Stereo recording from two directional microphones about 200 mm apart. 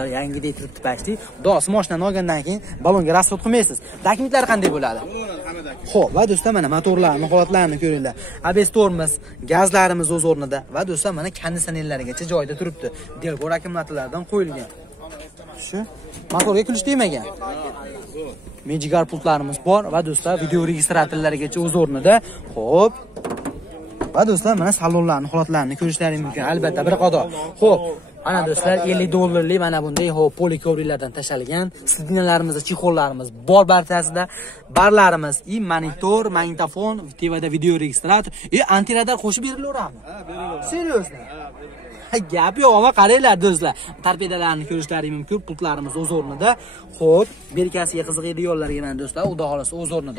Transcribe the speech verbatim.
Yangidek turibdi почти. Xudo osmoshdan olgandan keyin balonga расход qilmaysiz. Dokumentlari qanday bo'ladi? Xo'p, va do'stlar mana motorlarning holatlarini ko'ringlar. A B S tormoz, gazlarimiz o'z o'rnida va do'stlar mana konditsionerlarigacha joyida turibdi. Delgor akkumulyatorlardan qo'yilgan. Shu motorga kulish tegmagan. Mejigar pultlarimiz bor va do'stlar video registratorlarigacha o'z o'rnida. Xo'p. Va do'stlar mana salonlarning holatlarini ko'rishlaringiz mumkin. Albatta bir qator. Xo'p, ana do'stlar ellik dollarlik mana bunday hop polikovrilardan tashalgan sidinalarimiz, chexollarimiz bor barchasida. Barlarimiz i monitor, magnitofon, T Vda video registrator, e antiradar qo'shib berilaveradimi? Ha, berilaveradi. Seriosmi? Ha, gap yo'q, ama qaranglar do'stlar. Torpedalarni ko'rishlaringiz mumkin. Pultlarimiz o'z o'rnida. Xo'p, berkasiga qiziqadiganlarga mana do'stlar, xudo xolasa o'z o'rnida.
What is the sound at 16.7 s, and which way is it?
Speech, 20° right (ahead or behind).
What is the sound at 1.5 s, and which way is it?
Speech, centre (ahead or behind).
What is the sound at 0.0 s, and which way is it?
Speech, 10° left (ahead or behind).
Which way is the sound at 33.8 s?
10° left (ahead or behind).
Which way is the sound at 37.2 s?
35° right (ahead or behind).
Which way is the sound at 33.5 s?
25° left (ahead or behind).